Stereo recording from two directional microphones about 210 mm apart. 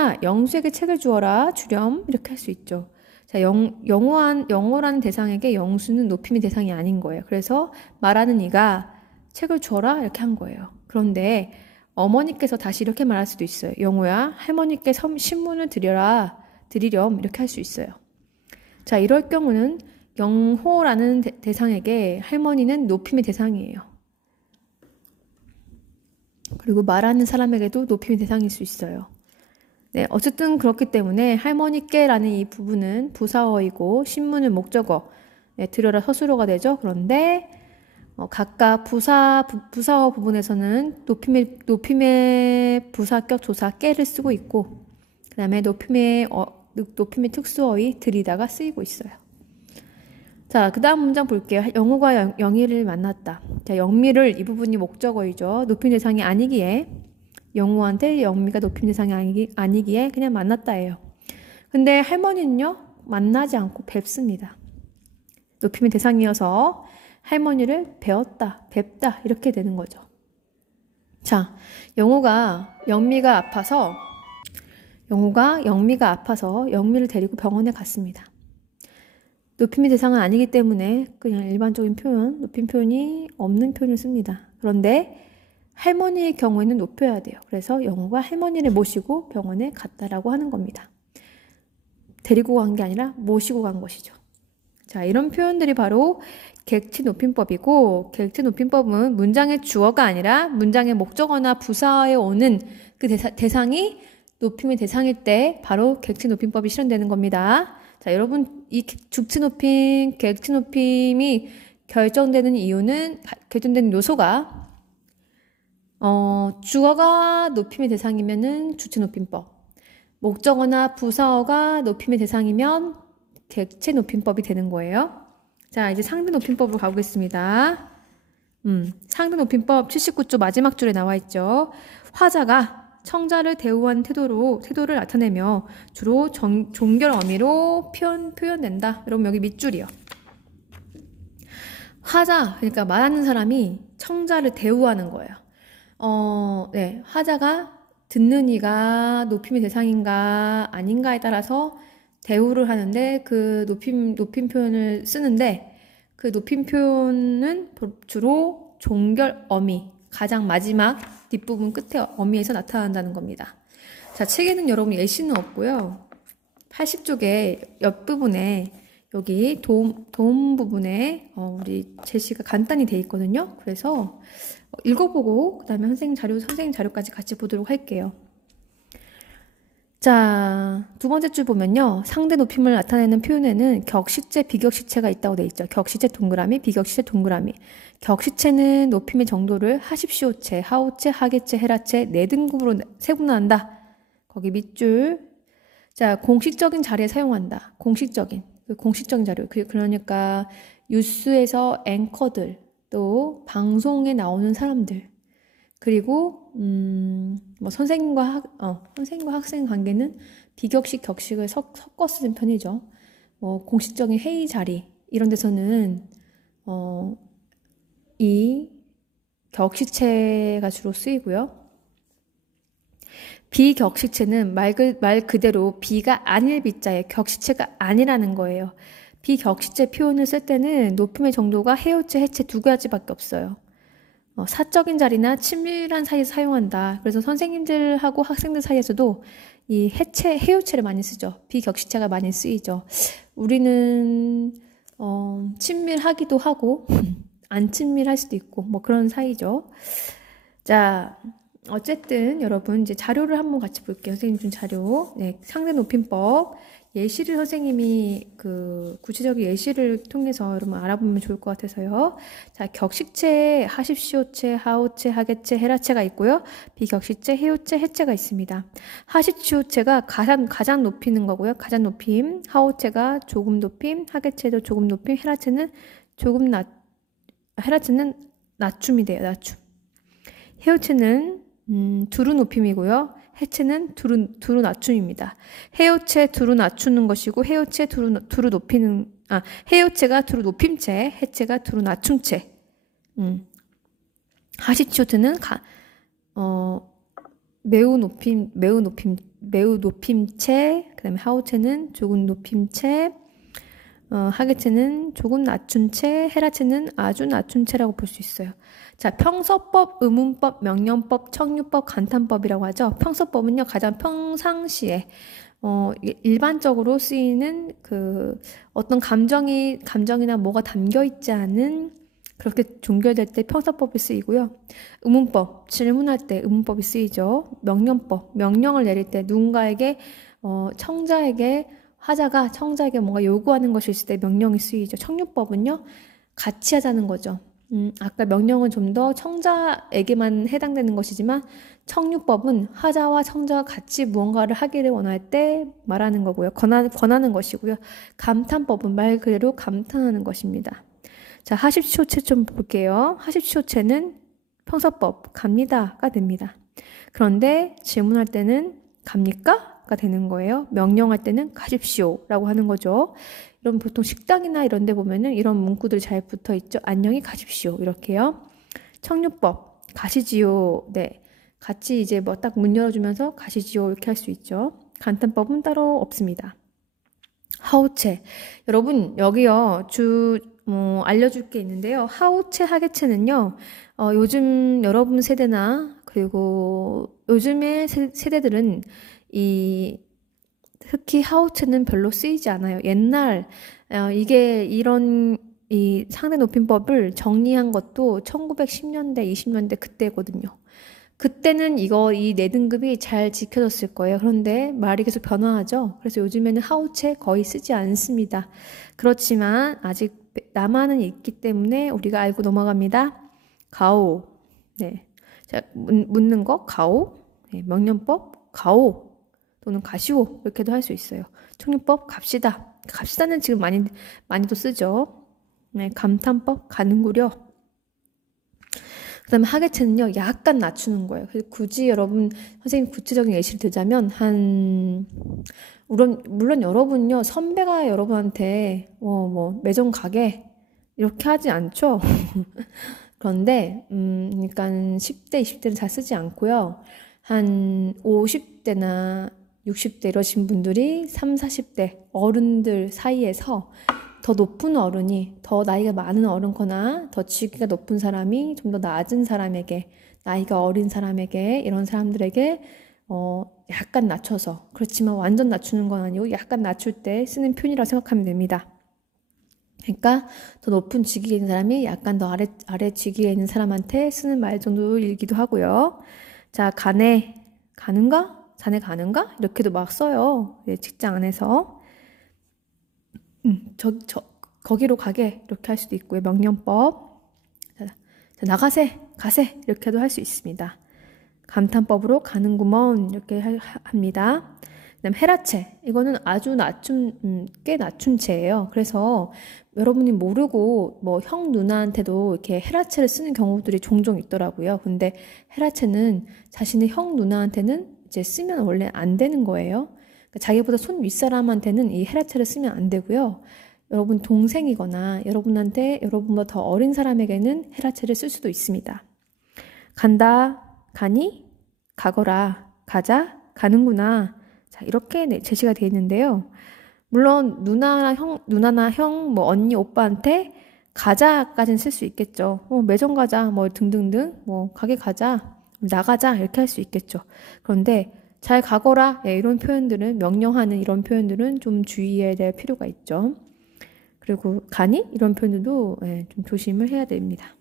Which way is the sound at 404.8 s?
45° right (ahead or behind).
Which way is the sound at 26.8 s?
40° right (ahead or behind).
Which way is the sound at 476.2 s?
45° right (ahead or behind).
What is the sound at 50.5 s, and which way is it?
A woman's voice, 40° right (ahead or behind).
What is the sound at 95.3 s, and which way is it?
A woman's voice, 50° right (ahead or behind).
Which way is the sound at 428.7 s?
50° right (ahead or behind).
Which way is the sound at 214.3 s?
45° right (ahead or behind).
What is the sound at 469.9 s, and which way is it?
A woman's voice, 45° right (ahead or behind).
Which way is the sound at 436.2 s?
40° right (ahead or behind).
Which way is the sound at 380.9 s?
50° right (ahead or behind).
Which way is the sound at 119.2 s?
45° right (ahead or behind).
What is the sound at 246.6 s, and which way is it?
Speech, 25° right (ahead or behind).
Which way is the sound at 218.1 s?
45° right (ahead or behind).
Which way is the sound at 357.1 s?
45° right (ahead or behind).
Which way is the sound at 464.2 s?
25° right (ahead or behind).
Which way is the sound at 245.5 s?
45° right (ahead or behind).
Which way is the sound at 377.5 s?
45° right (ahead or behind).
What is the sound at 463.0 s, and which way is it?
Speech, 30° right (ahead or behind).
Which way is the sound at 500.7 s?
25° right (ahead or behind).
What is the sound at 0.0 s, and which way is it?
A woman's voice, 45° right (ahead or behind).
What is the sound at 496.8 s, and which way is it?
A woman's voice, 35° right (ahead or behind).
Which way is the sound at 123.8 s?
45° right (ahead or behind).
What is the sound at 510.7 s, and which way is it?
A woman's voice, 30° right (ahead or behind).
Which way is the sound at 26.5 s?
45° right (ahead or behind).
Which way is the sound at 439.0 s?
30° right (ahead or behind).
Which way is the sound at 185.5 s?
35° right (ahead or behind).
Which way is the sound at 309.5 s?
50° right (ahead or behind).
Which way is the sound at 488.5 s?
45° right (ahead or behind).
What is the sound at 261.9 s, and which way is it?
A woman's voice, 50° right (ahead or behind).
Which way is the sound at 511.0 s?
45° right (ahead or behind).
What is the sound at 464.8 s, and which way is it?
A woman's voice, 45° right (ahead or behind).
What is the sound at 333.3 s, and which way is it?
A woman's voice, 45° right (ahead or behind).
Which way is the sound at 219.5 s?
45° right (ahead or behind).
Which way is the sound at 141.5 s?
50° right (ahead or behind).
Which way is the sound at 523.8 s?
40° right (ahead or behind).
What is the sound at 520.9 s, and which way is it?
A woman's voice, 40° right (ahead or behind).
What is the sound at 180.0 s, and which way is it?
Speech, 45° right (ahead or behind).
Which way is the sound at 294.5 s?
50° right (ahead or behind).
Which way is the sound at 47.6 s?
35° right (ahead or behind).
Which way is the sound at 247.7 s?
40° right (ahead or behind).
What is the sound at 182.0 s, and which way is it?
Speech, 45° right (ahead or behind).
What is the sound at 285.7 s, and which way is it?
A woman's voice, 50° right (ahead or behind).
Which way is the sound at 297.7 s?
45° right (ahead or behind).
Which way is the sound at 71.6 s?
45° right (ahead or behind).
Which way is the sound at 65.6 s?
45° right (ahead or behind).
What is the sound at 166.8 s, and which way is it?
Speech, 50° right (ahead or behind).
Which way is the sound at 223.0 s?
45° right (ahead or behind).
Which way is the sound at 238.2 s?
45° right (ahead or behind).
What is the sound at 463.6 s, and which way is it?
A woman's voice, 40° right (ahead or behind).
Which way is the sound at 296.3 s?
40° right (ahead or behind).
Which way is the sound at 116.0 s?
50° right (ahead or behind).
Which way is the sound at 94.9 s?
55° right (ahead or behind).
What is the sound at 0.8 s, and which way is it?
A woman's voice, 35° right (ahead or behind).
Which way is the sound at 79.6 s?
35° right (ahead or behind).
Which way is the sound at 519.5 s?
45° right (ahead or behind).